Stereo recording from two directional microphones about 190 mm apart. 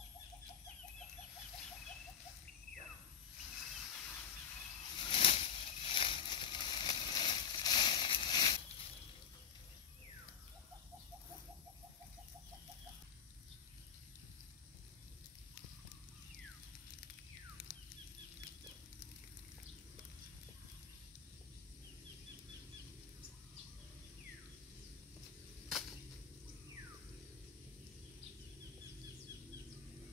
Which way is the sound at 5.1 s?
30° left (ahead or behind).